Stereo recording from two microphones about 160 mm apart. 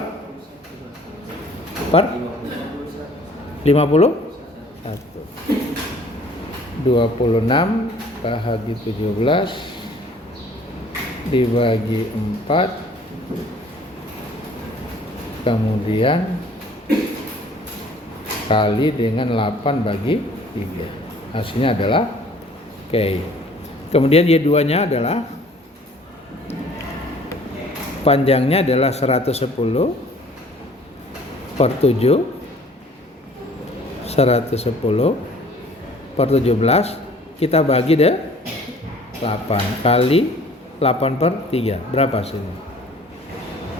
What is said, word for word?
Per lima puluh satu. dua puluh enam bahagi tujuh belas dibagi empat, kemudian kali dengan delapan bagi tiga. Hasilnya adalah K. Kemudian Y dua nya adalah panjangnya adalah seratus sepuluh per tujuh, seratus sepuluh per tujuh belas, kita bagi deh delapan kali delapan per tiga. Berapa sih?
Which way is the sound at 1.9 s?
40° left (ahead or behind).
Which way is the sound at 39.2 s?
40° left (ahead or behind).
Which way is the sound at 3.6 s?
40° left (ahead or behind).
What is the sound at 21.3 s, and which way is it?
Speech, 35° left (ahead or behind).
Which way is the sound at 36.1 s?
40° left (ahead or behind).